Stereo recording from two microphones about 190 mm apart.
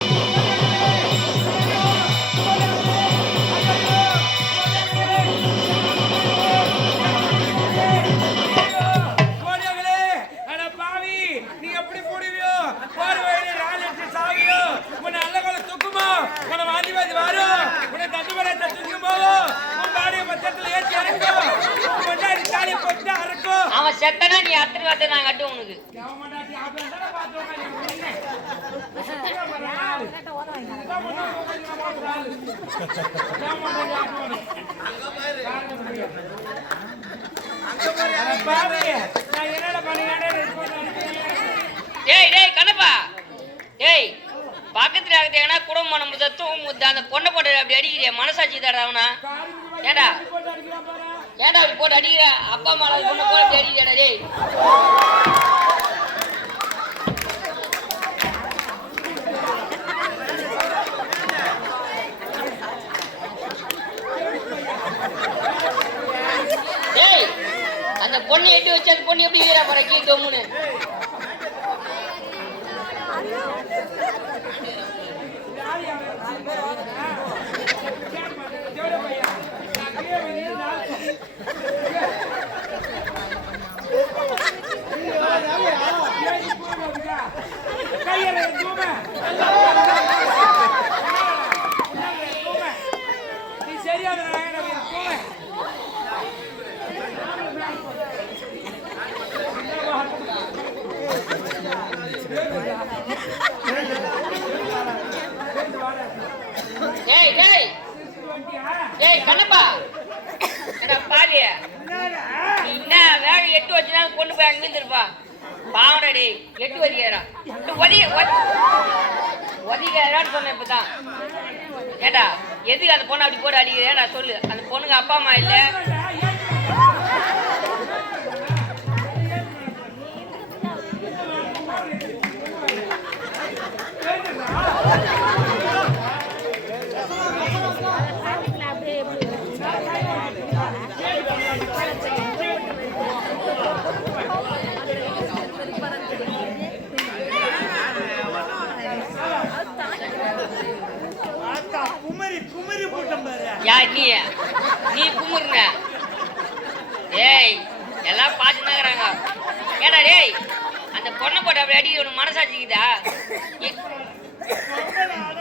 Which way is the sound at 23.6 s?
Centre (ahead or behind).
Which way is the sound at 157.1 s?
5° right (ahead or behind).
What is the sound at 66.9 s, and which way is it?
Chatter, 20° right (ahead or behind).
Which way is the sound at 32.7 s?
50° left (ahead or behind).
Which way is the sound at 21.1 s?
55° left (ahead or behind).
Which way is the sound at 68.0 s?
20° right (ahead or behind).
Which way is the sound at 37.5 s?
50° left (ahead or behind).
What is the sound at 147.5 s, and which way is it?
Chatter, 10° right (ahead or behind).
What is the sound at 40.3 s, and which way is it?
Run, 65° left (ahead or behind).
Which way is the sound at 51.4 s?
20° right (ahead or behind).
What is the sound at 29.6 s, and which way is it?
Speech, 10° left (ahead or behind).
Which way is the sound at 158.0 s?
5° right (ahead or behind).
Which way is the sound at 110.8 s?
15° right (ahead or behind).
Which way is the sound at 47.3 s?
Centre (ahead or behind).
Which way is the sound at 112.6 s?
10° right (ahead or behind).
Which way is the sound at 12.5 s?
Centre (ahead or behind).